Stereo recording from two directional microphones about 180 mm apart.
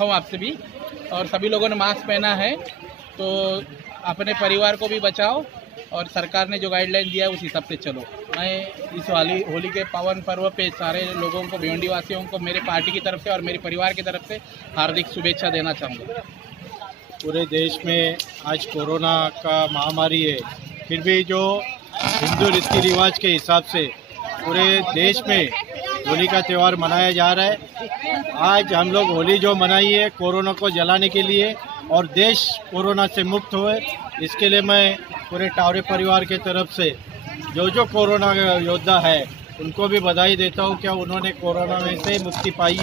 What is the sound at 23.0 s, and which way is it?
Speech, centre (ahead or behind).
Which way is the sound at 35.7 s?
Centre (ahead or behind).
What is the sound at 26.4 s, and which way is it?
Speech, 10° right (ahead or behind).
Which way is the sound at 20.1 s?
Centre (ahead or behind).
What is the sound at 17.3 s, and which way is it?
Speech, centre (ahead or behind).